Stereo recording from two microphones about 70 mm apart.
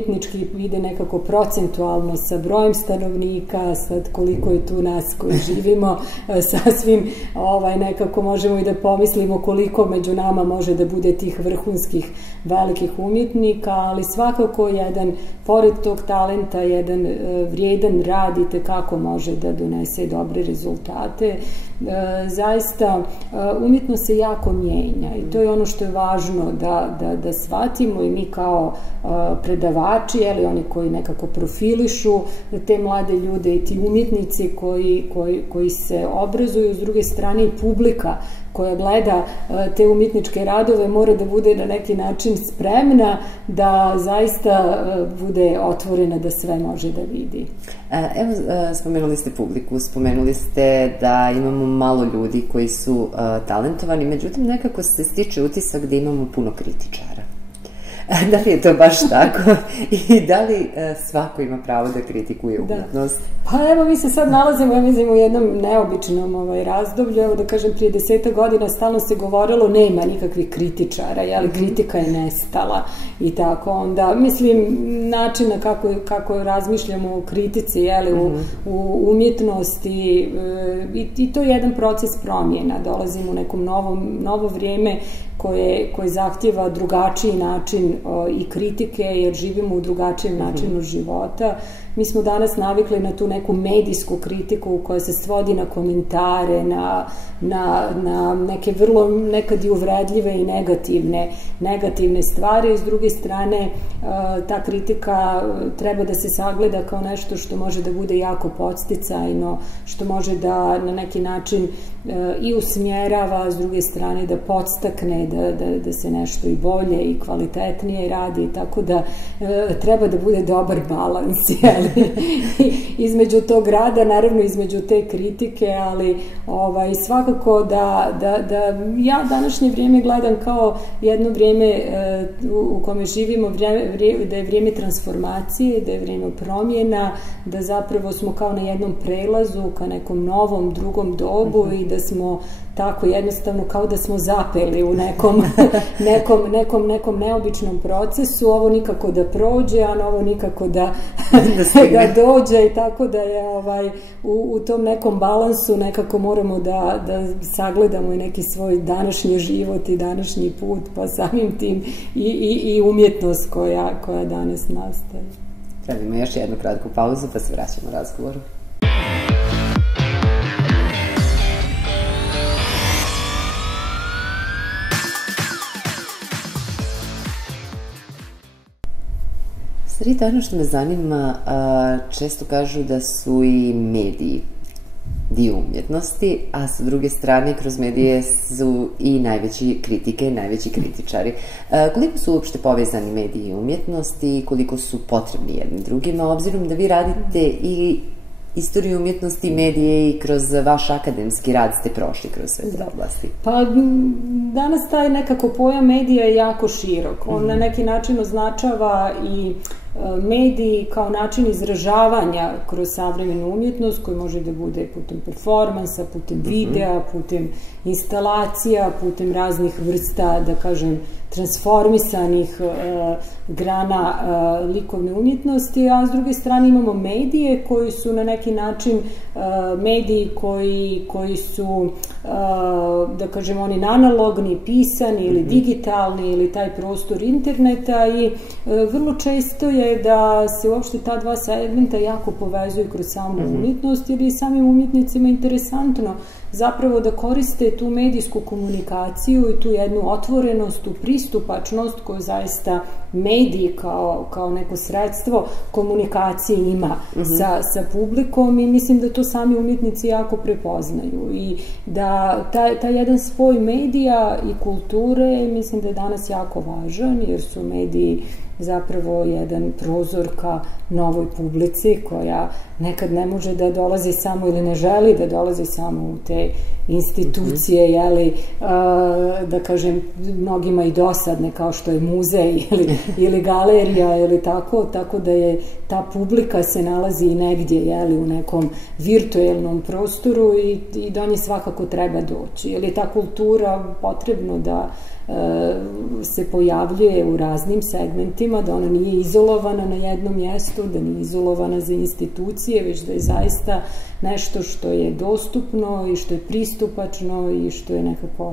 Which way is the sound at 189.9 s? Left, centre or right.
Right.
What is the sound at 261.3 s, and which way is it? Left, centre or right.
Speech, left.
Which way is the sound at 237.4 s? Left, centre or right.
Left.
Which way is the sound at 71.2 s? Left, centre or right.
Left.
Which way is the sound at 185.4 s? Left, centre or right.
Right.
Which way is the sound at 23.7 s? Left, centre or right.
Left.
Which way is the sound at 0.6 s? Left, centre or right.
Left.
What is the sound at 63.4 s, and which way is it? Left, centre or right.
A woman's voice, left.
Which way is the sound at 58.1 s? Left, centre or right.
Right.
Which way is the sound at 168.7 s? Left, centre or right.
Centre.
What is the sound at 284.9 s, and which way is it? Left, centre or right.
Speech, left.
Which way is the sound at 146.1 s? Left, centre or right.
Left.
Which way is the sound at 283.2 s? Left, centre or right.
Left.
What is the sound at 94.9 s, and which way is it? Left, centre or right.
Speech, left.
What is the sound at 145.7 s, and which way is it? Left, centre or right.
Speech, right.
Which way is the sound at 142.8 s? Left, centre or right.
Left.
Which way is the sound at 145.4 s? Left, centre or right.
Right.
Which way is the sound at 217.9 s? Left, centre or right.
Left.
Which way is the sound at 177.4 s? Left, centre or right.
Centre.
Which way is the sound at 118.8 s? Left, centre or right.
Left.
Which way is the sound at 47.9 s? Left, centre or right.
Right.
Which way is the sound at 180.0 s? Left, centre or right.
Right.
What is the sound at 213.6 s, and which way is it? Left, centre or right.
Speech, left.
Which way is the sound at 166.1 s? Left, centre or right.
Right.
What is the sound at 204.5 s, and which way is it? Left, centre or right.
A woman's voice, left.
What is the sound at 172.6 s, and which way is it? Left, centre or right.
Vehicle, centre.